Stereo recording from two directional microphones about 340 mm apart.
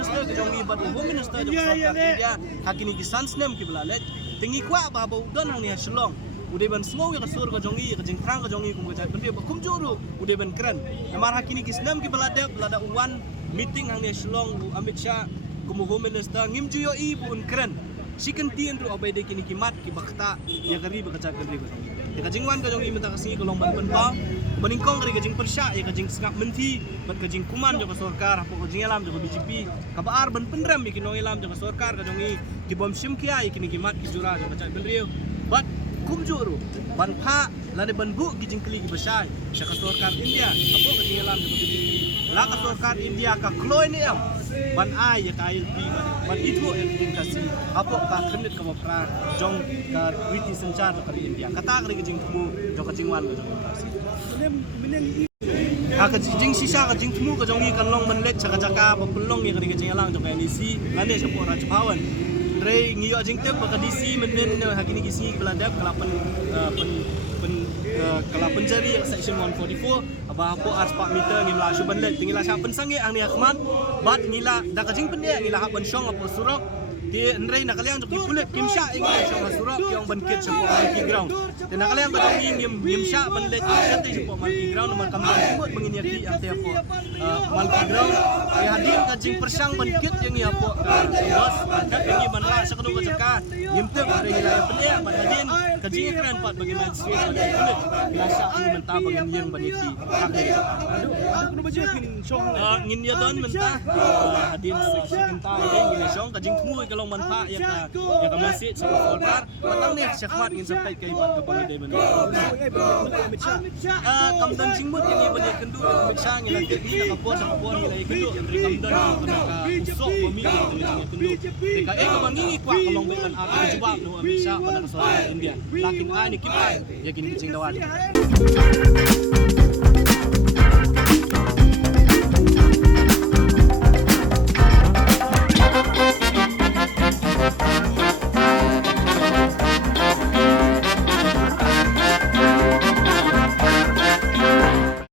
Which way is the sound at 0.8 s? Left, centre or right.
Right.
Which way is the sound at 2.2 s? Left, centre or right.
Centre.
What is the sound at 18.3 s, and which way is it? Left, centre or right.
Speech, centre.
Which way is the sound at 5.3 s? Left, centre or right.
Centre.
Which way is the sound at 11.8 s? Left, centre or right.
Centre.